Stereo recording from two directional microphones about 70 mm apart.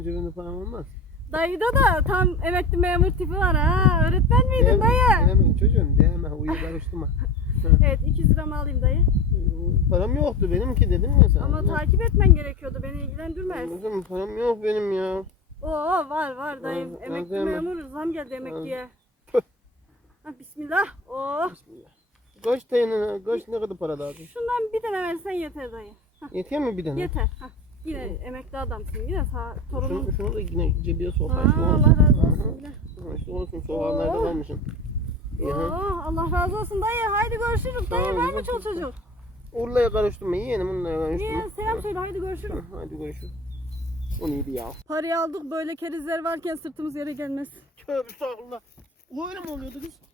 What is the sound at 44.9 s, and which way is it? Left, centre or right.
Speech, right.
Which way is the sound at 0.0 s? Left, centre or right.
Right.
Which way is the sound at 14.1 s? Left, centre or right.
Right.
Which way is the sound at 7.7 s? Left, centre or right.
Centre.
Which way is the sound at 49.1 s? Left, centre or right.
Centre.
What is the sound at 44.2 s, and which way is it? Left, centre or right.
Speech, centre.